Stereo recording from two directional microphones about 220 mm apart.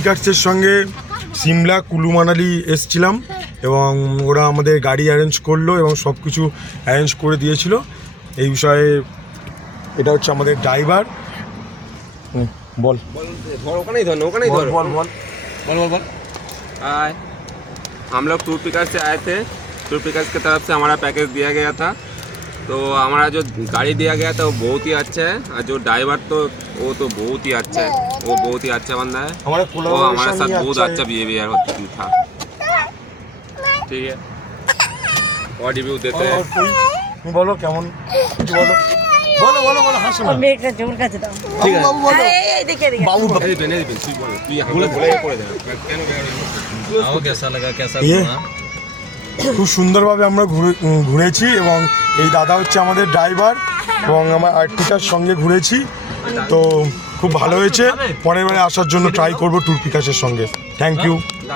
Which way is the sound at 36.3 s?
25° left (ahead or behind).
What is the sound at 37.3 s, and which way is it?
Speech, 10° left (ahead or behind).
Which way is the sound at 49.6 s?
15° left (ahead or behind).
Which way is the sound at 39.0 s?
50° left (ahead or behind).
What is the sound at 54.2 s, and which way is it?
Speech, 30° left (ahead or behind).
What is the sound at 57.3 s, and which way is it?
Speech, centre (ahead or behind).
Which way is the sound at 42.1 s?
50° right (ahead or behind).